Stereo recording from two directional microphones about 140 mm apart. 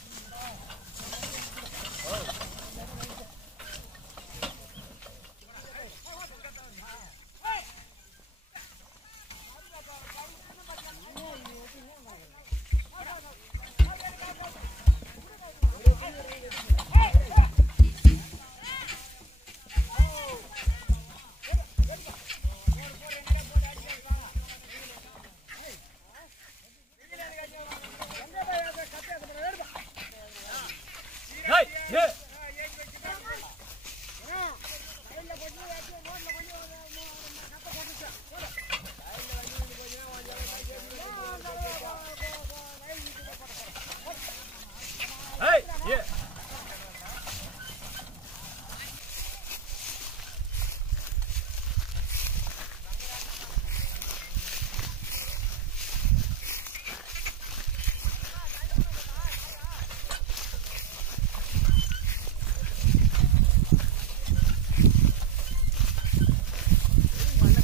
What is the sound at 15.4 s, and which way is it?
Clip-clop, 45° left (ahead or behind).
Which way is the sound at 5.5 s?
45° left (ahead or behind).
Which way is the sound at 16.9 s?
45° left (ahead or behind).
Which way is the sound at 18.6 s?
30° left (ahead or behind).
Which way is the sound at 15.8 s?
50° left (ahead or behind).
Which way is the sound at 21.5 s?
50° left (ahead or behind).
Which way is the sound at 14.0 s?
50° left (ahead or behind).